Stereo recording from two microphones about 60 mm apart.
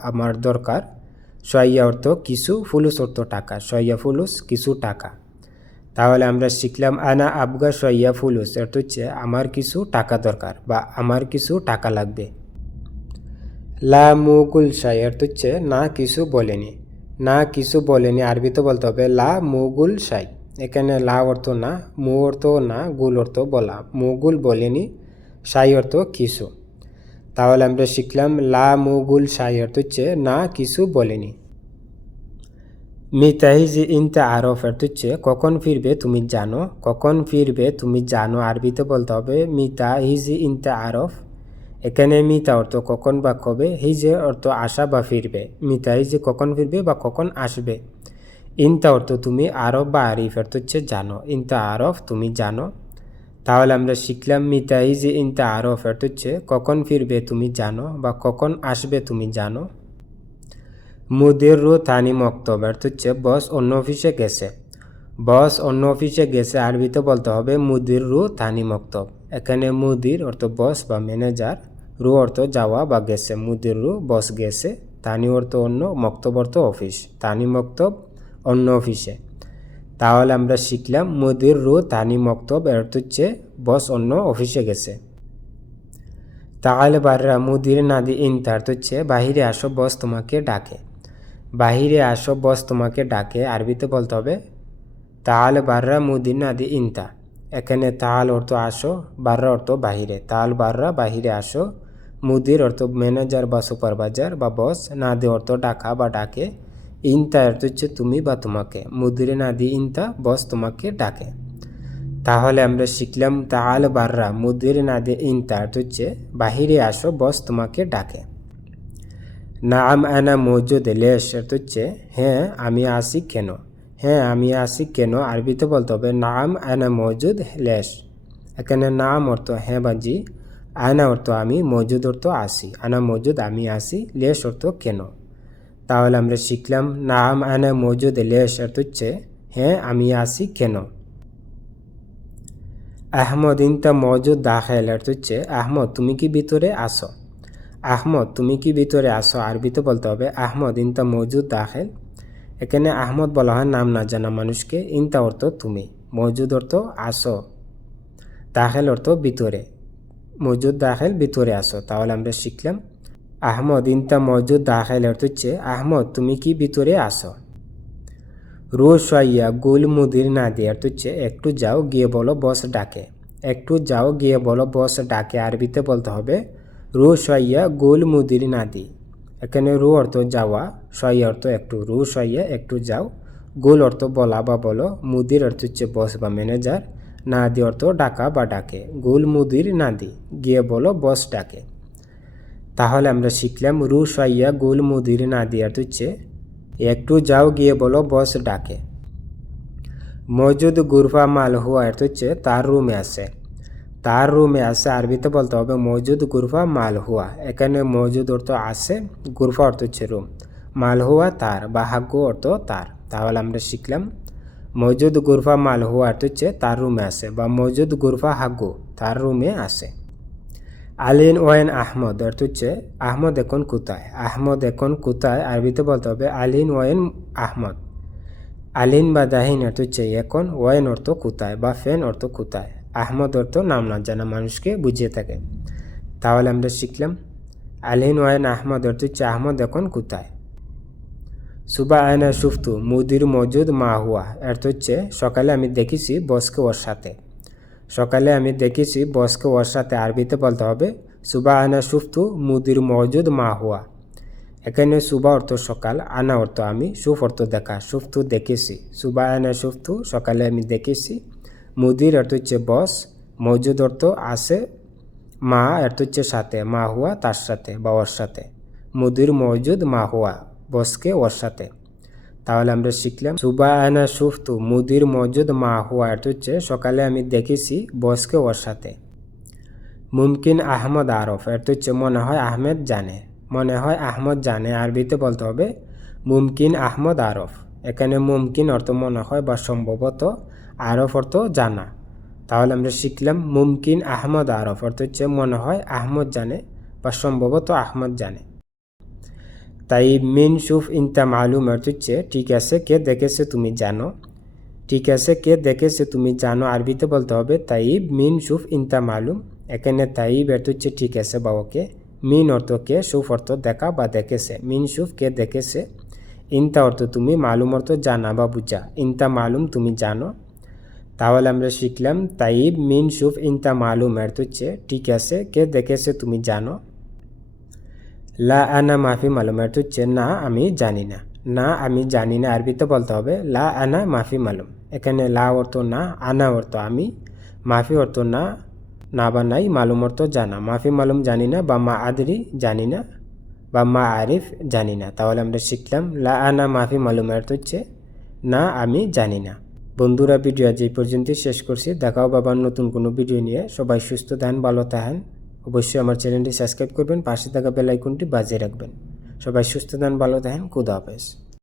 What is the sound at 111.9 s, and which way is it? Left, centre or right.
A man's voice, left.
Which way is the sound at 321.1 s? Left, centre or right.
Left.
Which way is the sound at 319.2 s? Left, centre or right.
Left.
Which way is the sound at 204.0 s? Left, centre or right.
Left.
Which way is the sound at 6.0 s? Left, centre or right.
Left.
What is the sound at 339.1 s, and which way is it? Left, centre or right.
A man's voice, left.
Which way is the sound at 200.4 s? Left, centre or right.
Left.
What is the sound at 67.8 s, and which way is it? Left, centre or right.
Speech, left.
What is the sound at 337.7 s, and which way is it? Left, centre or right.
Speech, left.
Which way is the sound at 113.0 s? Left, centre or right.
Left.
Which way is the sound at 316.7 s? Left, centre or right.
Left.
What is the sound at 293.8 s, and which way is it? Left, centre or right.
A man's voice, left.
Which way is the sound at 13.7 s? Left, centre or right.
Left.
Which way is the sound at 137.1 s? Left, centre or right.
Left.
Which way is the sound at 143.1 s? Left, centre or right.
Left.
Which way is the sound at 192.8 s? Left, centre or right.
Left.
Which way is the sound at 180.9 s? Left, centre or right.
Left.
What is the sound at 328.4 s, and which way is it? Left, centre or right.
Speech, left.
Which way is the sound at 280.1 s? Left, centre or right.
Left.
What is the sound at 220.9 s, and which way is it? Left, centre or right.
Speech, left.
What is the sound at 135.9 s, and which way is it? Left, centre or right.
Speech, left.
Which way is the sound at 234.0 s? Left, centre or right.
Left.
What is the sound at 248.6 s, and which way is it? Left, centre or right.
Speech, left.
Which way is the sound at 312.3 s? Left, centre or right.
Left.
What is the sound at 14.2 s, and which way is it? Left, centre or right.
Speech, left.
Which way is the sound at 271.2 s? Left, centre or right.
Left.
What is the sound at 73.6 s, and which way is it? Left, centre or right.
Speech, left.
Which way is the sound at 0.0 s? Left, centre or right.
Left.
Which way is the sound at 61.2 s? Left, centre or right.
Left.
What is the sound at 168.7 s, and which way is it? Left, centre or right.
Speech, left.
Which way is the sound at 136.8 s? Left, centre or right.
Left.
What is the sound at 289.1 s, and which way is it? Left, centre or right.
Speech, left.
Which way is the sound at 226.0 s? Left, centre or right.
Left.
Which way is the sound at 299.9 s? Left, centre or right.
Left.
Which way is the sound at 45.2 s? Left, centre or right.
Left.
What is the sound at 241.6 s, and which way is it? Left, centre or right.
Speech, left.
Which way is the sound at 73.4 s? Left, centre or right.
Left.